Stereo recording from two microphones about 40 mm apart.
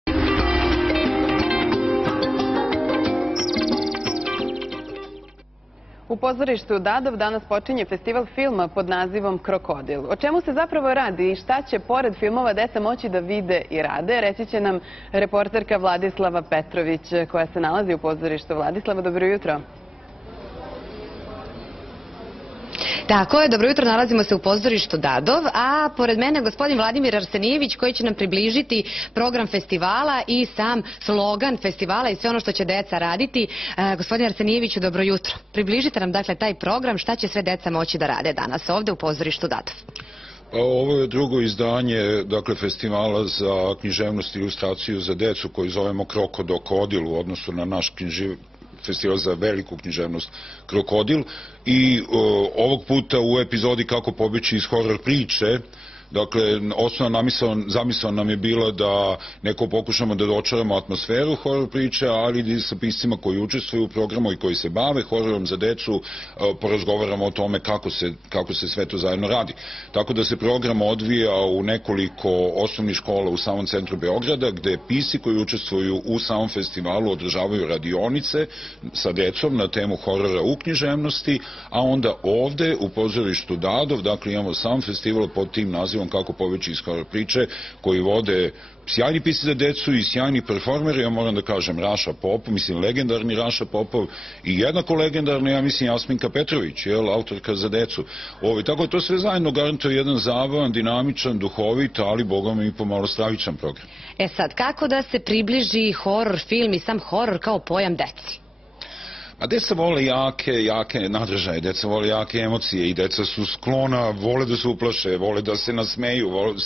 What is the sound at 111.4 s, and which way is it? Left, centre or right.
A man's voice, centre.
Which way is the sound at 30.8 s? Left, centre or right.
Centre.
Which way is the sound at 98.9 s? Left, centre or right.
Centre.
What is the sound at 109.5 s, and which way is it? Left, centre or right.
Speech, centre.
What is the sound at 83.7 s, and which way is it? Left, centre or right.
Speech, centre.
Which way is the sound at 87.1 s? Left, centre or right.
Centre.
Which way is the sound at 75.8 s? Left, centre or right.
Centre.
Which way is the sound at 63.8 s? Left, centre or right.
Centre.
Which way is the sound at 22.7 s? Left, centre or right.
Centre.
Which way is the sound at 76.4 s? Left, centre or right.
Centre.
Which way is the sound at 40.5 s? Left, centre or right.
Centre.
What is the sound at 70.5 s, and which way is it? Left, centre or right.
A man's voice, centre.